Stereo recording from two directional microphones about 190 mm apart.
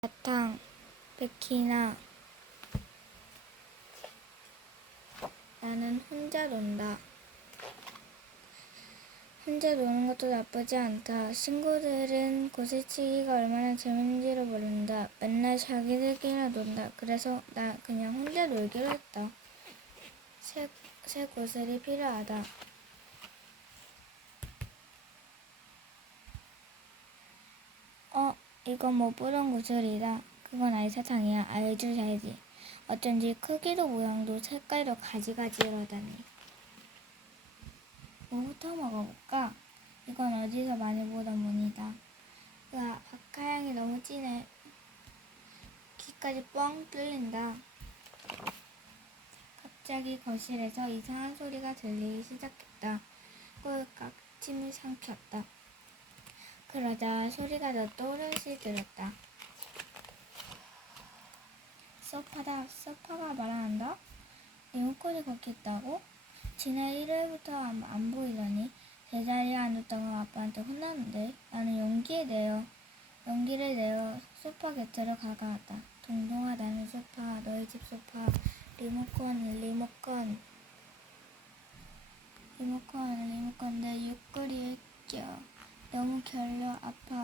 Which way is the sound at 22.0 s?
45° right (ahead or behind).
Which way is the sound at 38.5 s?
30° right (ahead or behind).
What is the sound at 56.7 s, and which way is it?
Speech, 35° right (ahead or behind).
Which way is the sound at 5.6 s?
40° right (ahead or behind).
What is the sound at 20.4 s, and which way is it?
Speech, 45° right (ahead or behind).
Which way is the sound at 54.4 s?
45° right (ahead or behind).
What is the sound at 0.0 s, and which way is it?
A child's voice, 25° right (ahead or behind).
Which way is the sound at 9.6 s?
45° right (ahead or behind).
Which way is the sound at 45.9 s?
40° right (ahead or behind).